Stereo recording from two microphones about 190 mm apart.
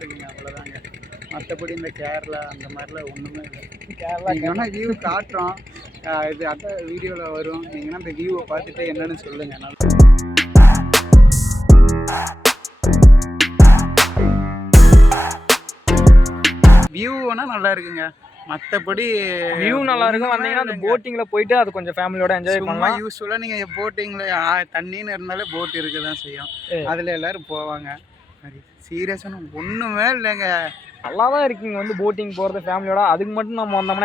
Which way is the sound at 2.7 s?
45° right (ahead or behind).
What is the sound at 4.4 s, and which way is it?
Speech, 20° right (ahead or behind).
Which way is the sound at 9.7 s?
Centre (ahead or behind).